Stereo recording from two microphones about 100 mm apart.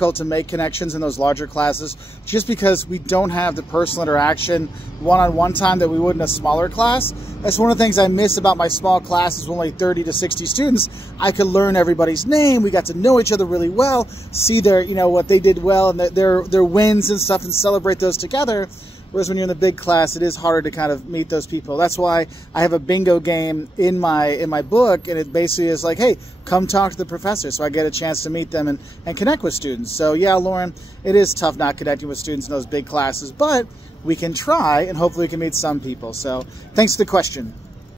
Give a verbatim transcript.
to make connections in those larger classes just because we don't have the personal interaction one-on-one time that we would in a smaller class. That's one of the things I miss about my small classes with only thirty to sixty students. I could learn everybody's name. We got to know each other really well, see their, you know, what they did well and their, their wins and stuff and celebrate those together. Whereas when you're in the big class, it is harder to kind of meet those people. That's why I have a bingo game in my in my book, and it basically is like, hey, come talk to the professor, so I get a chance to meet them and, and connect with students. So yeah, Lauren, it is tough not connecting with students in those big classes, but we can try, and hopefully we can meet some people. So thanks for the question.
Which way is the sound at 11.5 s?
25° left (ahead or behind).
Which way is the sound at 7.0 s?
70° left (ahead or behind).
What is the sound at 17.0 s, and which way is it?
Speech, 75° left (ahead or behind).